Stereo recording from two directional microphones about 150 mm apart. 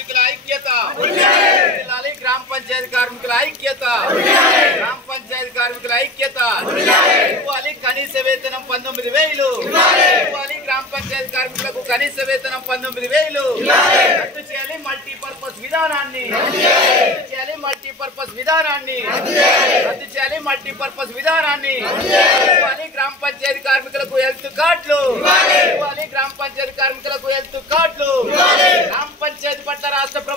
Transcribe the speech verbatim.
ఐక్యత జిల్లాలి గ్రామ పంచాయతీ కార్మికుల ఐక్యత గ్రామ పంచాయతీ కార్మికుల ఐక్యత ఇవ్వాలి కనీస వేతనం పంతొమ్మిది వేలు ఇవ్వాలి గ్రామ పంచాయతీ కార్మికులకు కనీస వేతనం పంతొమ్మిది వేలు రద్దు చేయాలి మల్టీపర్పస్ విధానాన్ని రద్దు చేయాలి మల్టీపర్పస్ విధానాన్ని రద్దు చేయాలి మల్టీపర్పస్ విధానాన్ని ఇవ్వాలి గ్రామ పంచాయతీ కార్మికులకు హెల్త్ కార్డులు ఇవ్వాలి గ్రామ పంచాయతీ కార్మికులకు హెల్త్ కార్డులు గ్రామ పంచాయతీ పట్ల రాష్ట్ర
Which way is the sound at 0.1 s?
80° right.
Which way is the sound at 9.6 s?
10° right (ahead or behind).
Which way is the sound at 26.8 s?
35° right (ahead or behind).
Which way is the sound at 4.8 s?
20° left (ahead or behind).